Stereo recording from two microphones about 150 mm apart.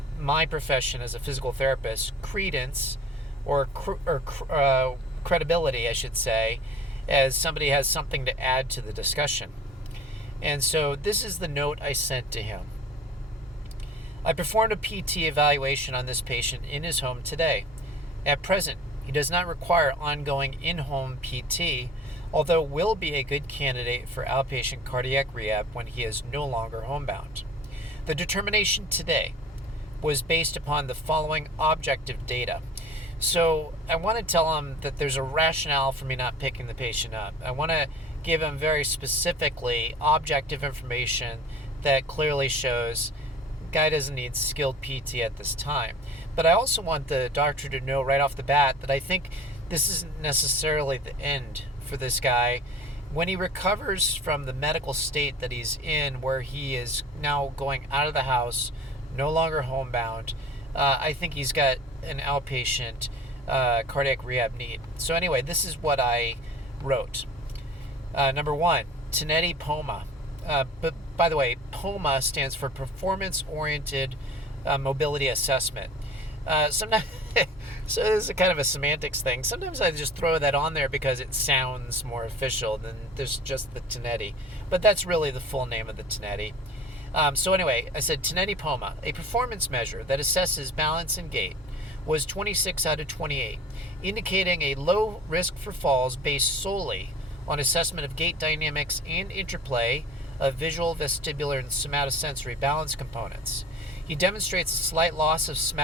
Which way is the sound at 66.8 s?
25° right (ahead or behind).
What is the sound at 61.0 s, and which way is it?
Speech, 10° right (ahead or behind).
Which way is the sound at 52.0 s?
15° right (ahead or behind).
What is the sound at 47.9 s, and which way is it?
Speech, 10° right (ahead or behind).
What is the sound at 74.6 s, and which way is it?
Speech, 10° right (ahead or behind).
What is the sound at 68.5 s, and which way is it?
Speech, 15° right (ahead or behind).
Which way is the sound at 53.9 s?
15° right (ahead or behind).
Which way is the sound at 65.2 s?
15° right (ahead or behind).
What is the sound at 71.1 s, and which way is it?
Speech, 15° right (ahead or behind).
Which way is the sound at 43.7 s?
10° right (ahead or behind).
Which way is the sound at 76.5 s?
10° right (ahead or behind).